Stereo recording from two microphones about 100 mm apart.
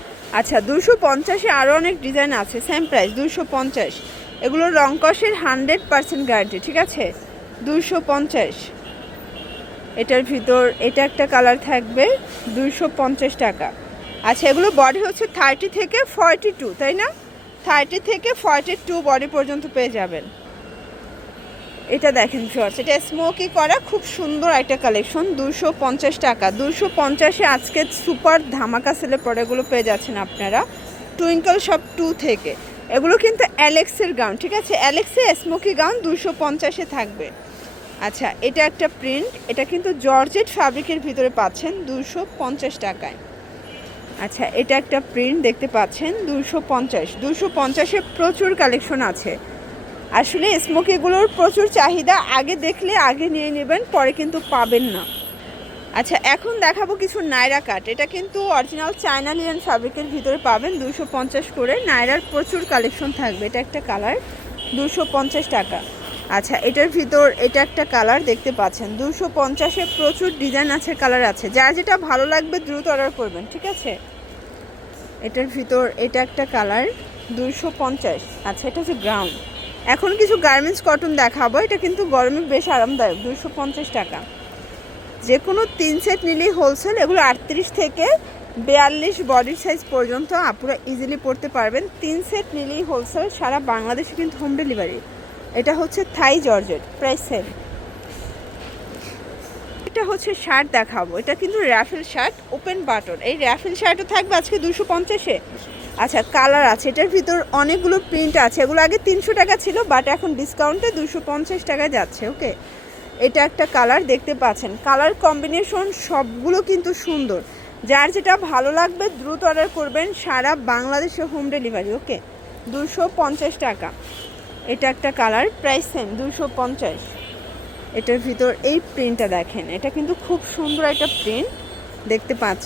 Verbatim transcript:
আচ্ছা দুশো পঞ্চাশে আরও অনেক ডিজাইন আছে, সেম প্রাইস দুশো পঞ্চাশ। এগুলো রং কষের হান্ড্রেড পার্সেন্ট গ্যারান্টি, ঠিক আছে? দুশো পঞ্চাশ। এটার ভিতর এটা একটা কালার থাকবে, দুশো পঞ্চাশ টাকা। আচ্ছা এগুলো বডি হচ্ছে থার্টি থেকে ফর্টি টু, তাই না? থার্টি থেকে ফর্টি টু বডি পর্যন্ত পেয়ে যাবেন। এটা দেখেন শর্টস, এটা স্মোকি করা খুব সুন্দর একটা কালেকশন, দুশো পঞ্চাশ টাকা। দুশো পঞ্চাশে আজকে সুপার ধামাকা সেলে প্রোডাক্টগুলো পেয়ে যাচ্ছেন আপনারা টুইঙ্কল শপ টু থেকে। এগুলো কিন্তু অ্যালেক্সের গাউন, ঠিক আছে? অ্যালেক্সের স্মোকি গাউন দুশো পঞ্চাশে থাকবে। আচ্ছা এটা একটা প্রিন্ট, এটা কিন্তু জর্জেট ফ্যাব্রিকের ভিতরে পাচ্ছেন দুশো পঞ্চাশ টাকায়। আচ্ছা এটা একটা প্রিন্ট দেখতে পাচ্ছেন দুশো পঞ্চাশ। দুশো পঞ্চাশে প্রচুর কালেকশন আছে। আসলে স্মোকিগুলোর প্রচুর চাহিদা, আগে দেখলে আগে নিয়ে নেবেন, পরে কিন্তু পাবেন না। আচ্ছা এখন দেখাবো কিছু নায়রা কাট। এটা কিন্তু অরিজিনাল চায়না লিনেন ফ্যাব্রিকের ভিতরে পাবেন দুশো পঞ্চাশ করে। নায়রার প্রচুর কালেকশন থাকবে। এটা একটা কালার, দুশো পঞ্চাশ টাকা। আচ্ছা এটার ভিতর এটা একটা কালার দেখতে পাচ্ছেন দুশো পঞ্চাশে প্রচুর ডিজাইন আছে, কালার আছে। যার যেটা ভালো লাগবে দ্রুত অর্ডার করবেন, ঠিক আছে? এটার ভিতর এটা একটা কালার, দুশো পঞ্চাশ। আচ্ছা এটা হচ্ছে গ্রাউন্ড। এখন কিছু গার্মেন্টস কটন দেখাবো, এটা কিন্তু গরমে বেশ আরামদায়ক, দুশো পঞ্চাশ টাকা। যে কোনো তিন সেট নিলেই হোলসেল। এগুলো আটত্রিশ থেকে বিয়াল্লিশ বডির সাইজ পর্যন্ত আপুরা ইজিলি পরতে পারবেন। তিন সেট নিলেই হোলসেল, সারা বাংলাদেশে কিন্তু হোম ডেলিভারি। এটা হচ্ছে থাই জর্জেট, প্রাইস সেম। এটা হচ্ছে শার্ট দেখাবো, এটা কিন্তু র্যাফেল শার্ট, ওপেন বাটন। এই র্যাফেল শার্টও থাকবে আজকে দুশো পঞ্চাশে। আচ্ছা কালার আছে, এটার ভিতর অনেকগুলো প্রিন্ট আছে। এগুলো আগে তিনশো টাকা ছিল, বাট এখন ডিসকাউন্টে দুশো পঞ্চাশ টাকায় যাচ্ছে। ওকে এটা একটা কালার দেখতে পাচ্ছেন, কালার কম্বিনেশন সবগুলো কিন্তু সুন্দর। যার যেটা ভালো লাগবে দ্রুত অর্ডার করবেন, সারা বাংলাদেশে হোম ডেলিভারি। ওকে দুশো পঞ্চাশ টাকা। এটা একটা কালার, প্রাইস সেম দুশো পঞ্চাশ। এটার ভিতর এই প্রিন্টটা দেখেন, এটা কিন্তু খুব সুন্দর একটা প্রিন্ট দেখতে পাচ্ছেন।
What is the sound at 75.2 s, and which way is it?
Speech, 30° left (ahead or behind).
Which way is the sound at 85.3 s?
25° left (ahead or behind).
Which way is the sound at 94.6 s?
30° left (ahead or behind).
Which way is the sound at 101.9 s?
5° left (ahead or behind).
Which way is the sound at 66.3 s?
25° left (ahead or behind).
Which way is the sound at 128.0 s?
30° left (ahead or behind).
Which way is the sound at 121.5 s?
20° left (ahead or behind).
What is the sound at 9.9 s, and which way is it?
Speech, 15° left (ahead or behind).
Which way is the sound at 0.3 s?
20° left (ahead or behind).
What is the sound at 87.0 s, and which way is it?
Speech, 20° left (ahead or behind).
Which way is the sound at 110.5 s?
25° left (ahead or behind).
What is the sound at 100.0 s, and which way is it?
A woman's voice, 20° left (ahead or behind).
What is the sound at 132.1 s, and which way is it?
Speech, 30° left (ahead or behind).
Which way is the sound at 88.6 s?
20° left (ahead or behind).